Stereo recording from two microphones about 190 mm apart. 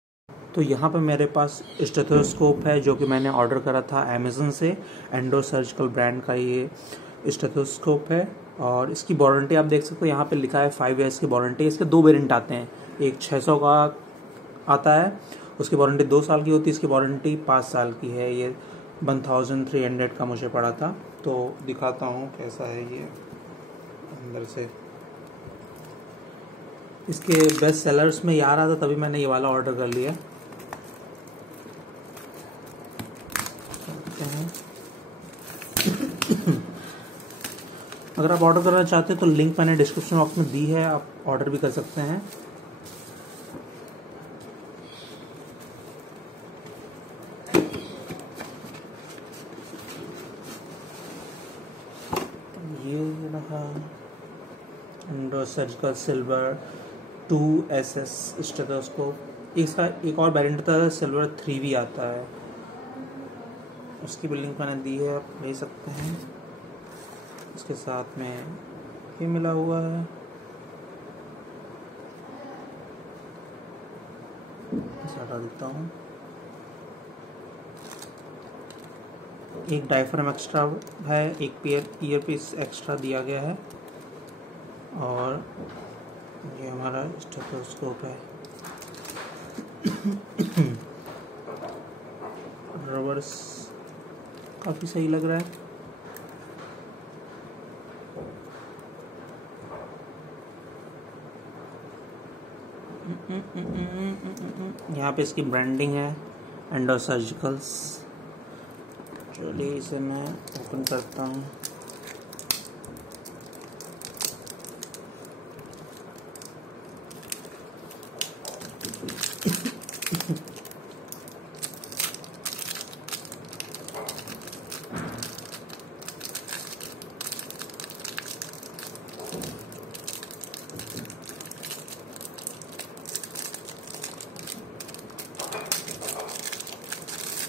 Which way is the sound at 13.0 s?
15° right (ahead or behind).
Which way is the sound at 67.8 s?
30° right (ahead or behind).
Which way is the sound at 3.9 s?
35° right (ahead or behind).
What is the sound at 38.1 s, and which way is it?
Speech, 30° right (ahead or behind).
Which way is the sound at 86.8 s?
35° right (ahead or behind).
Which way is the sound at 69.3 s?
25° right (ahead or behind).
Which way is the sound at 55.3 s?
35° right (ahead or behind).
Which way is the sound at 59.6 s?
30° right (ahead or behind).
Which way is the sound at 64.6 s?
25° right (ahead or behind).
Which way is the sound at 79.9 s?
30° right (ahead or behind).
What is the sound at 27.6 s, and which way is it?
Speech, 30° right (ahead or behind).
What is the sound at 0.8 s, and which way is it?
Speech, 25° right (ahead or behind).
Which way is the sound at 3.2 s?
15° right (ahead or behind).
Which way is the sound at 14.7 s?
25° right (ahead or behind).